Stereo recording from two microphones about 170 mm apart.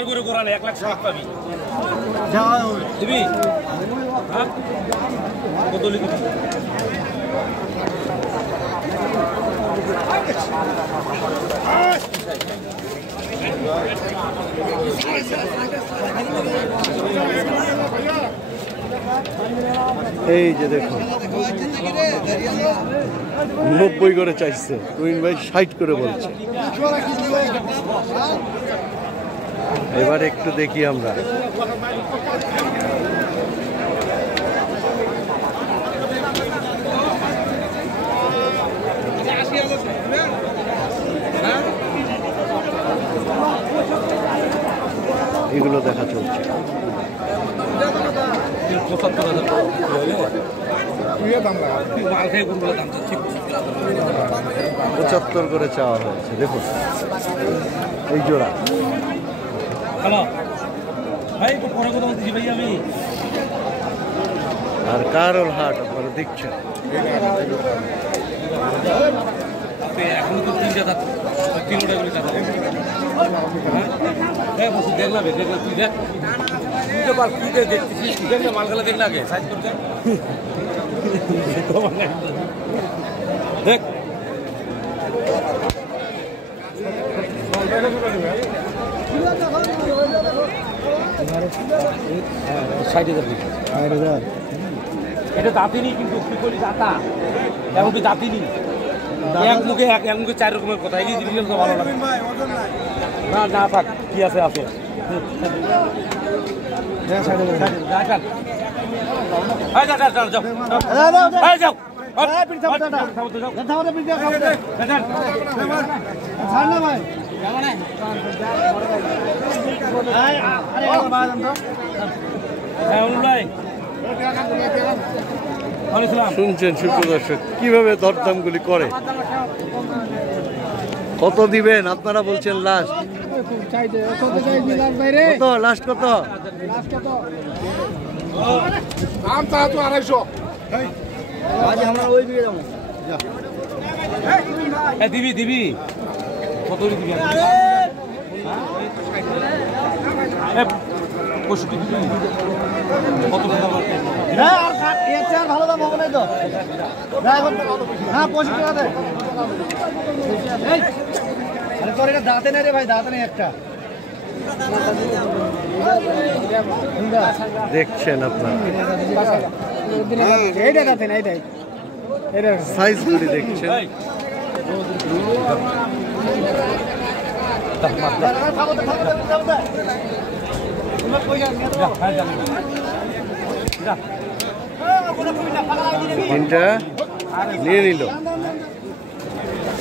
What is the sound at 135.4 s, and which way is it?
Speech, 5° right (ahead or behind).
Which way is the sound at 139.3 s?
5° right (ahead or behind).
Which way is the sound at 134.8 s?
75° right (ahead or behind).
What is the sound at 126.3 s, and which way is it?
Speech, centre (ahead or behind).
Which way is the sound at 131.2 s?
Centre (ahead or behind).